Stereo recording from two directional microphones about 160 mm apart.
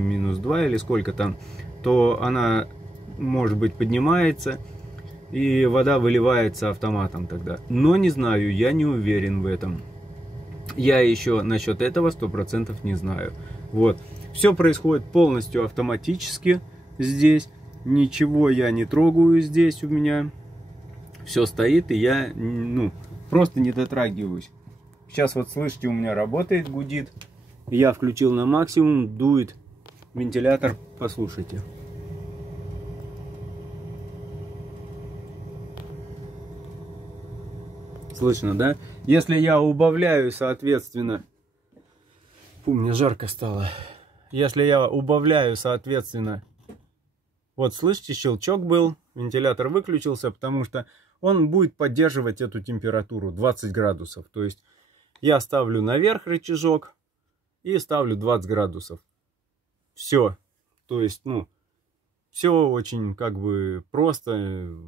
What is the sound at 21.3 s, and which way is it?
Speech, centre (ahead or behind).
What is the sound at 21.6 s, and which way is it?
Speech, centre (ahead or behind).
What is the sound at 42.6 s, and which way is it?
Speech, 40° right (ahead or behind).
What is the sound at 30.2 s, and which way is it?
Speech, centre (ahead or behind).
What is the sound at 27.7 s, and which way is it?
Speech, 15° right (ahead or behind).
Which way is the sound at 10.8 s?
Centre (ahead or behind).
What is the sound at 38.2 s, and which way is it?
Speech, 20° right (ahead or behind).